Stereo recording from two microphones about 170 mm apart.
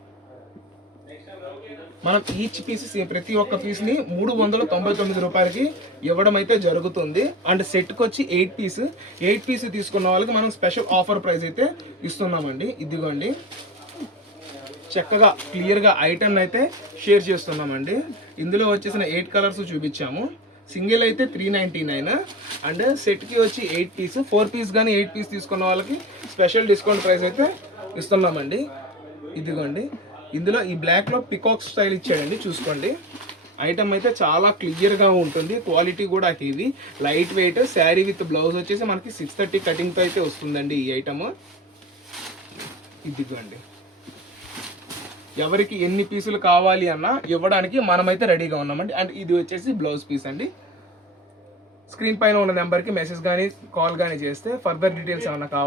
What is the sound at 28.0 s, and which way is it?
Speech, 35° right (ahead or behind).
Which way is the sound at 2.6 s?
45° right (ahead or behind).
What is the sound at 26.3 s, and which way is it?
Speech, 40° right (ahead or behind).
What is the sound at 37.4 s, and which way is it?
Speech, 50° right (ahead or behind).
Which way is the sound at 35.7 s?
45° right (ahead or behind).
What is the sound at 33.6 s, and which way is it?
Speech, 50° right (ahead or behind).